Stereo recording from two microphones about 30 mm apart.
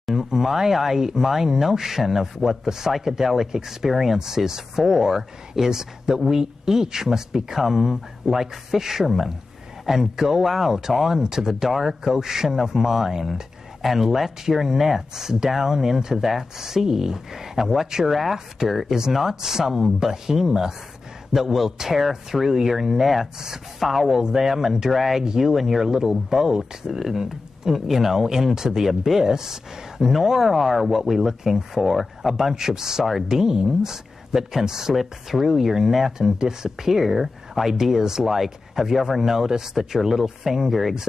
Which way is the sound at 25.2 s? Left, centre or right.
Centre.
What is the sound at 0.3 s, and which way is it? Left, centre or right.
Speech, centre.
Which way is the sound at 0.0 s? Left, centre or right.
Centre.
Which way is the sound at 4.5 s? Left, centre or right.
Centre.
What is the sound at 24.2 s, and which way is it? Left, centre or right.
Speech, centre.